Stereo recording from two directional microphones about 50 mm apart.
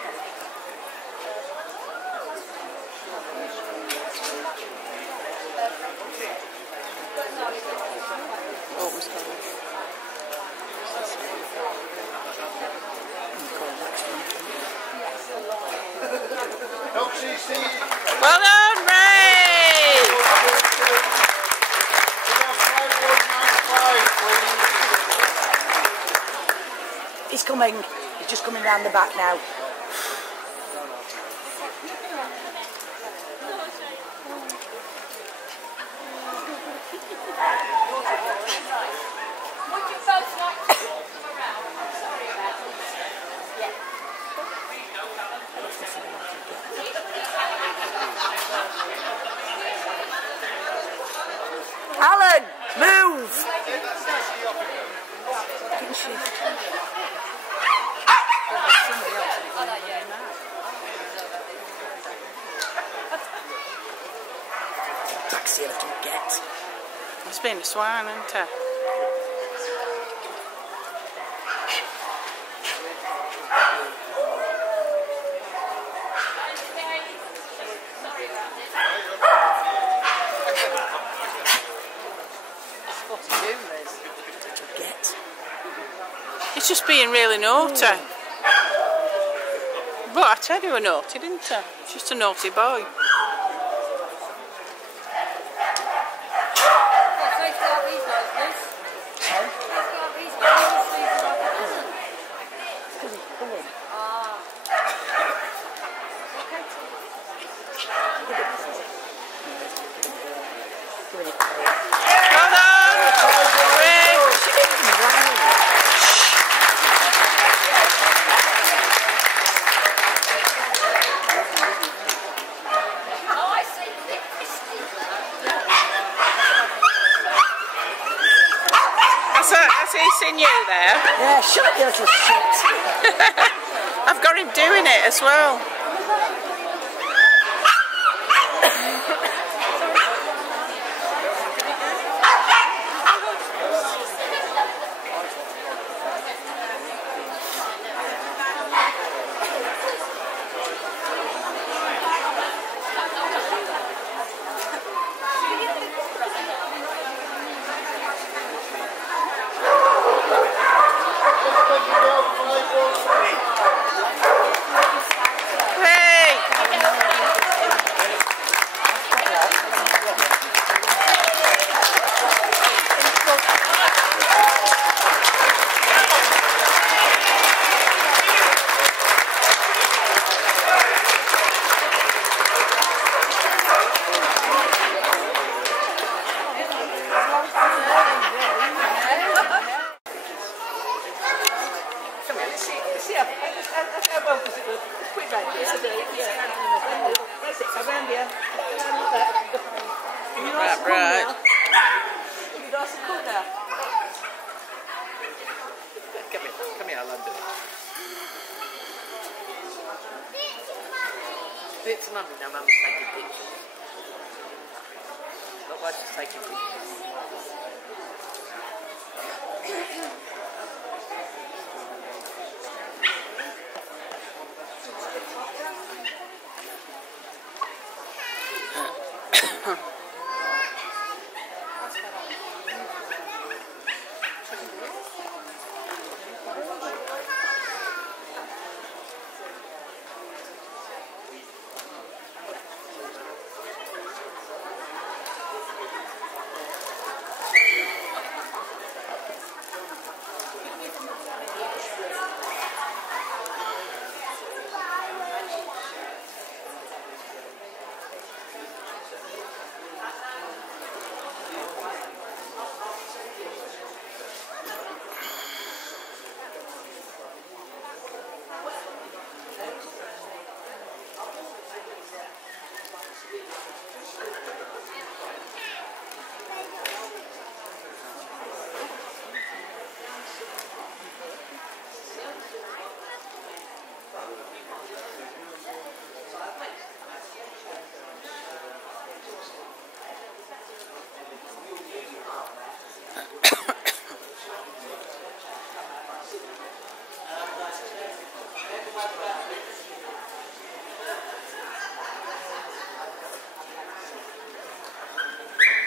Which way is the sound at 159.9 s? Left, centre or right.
Centre.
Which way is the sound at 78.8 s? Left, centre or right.
Left.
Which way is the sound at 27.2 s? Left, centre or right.
Right.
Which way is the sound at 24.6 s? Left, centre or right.
Centre.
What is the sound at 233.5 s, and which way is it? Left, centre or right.
Dog, left.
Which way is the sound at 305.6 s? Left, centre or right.
Left.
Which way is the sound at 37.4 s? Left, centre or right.
Centre.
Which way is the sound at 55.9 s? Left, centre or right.
Right.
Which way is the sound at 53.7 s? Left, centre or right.
Centre.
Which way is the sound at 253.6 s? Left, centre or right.
Centre.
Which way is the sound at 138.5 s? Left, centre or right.
Left.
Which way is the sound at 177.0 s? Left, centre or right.
Centre.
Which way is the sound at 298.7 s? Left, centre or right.
Centre.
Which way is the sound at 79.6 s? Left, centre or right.
Centre.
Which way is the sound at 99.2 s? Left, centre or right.
Centre.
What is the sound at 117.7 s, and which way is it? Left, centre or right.
Applause, centre.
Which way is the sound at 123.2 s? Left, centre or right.
Centre.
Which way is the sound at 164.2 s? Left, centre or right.
Centre.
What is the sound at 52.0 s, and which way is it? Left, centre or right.
Chatter, right.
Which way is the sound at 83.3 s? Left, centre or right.
Centre.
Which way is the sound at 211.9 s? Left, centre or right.
Left.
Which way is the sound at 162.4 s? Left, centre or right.
Centre.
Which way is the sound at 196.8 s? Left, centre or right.
Left.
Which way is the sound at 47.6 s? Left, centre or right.
Left.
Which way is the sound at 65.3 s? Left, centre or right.
Right.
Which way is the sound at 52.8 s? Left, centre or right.
Right.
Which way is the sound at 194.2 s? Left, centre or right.
Centre.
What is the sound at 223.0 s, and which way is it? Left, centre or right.
Dog, left.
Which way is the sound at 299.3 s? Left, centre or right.
Centre.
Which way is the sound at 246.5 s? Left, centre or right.
Left.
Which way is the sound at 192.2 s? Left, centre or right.
Centre.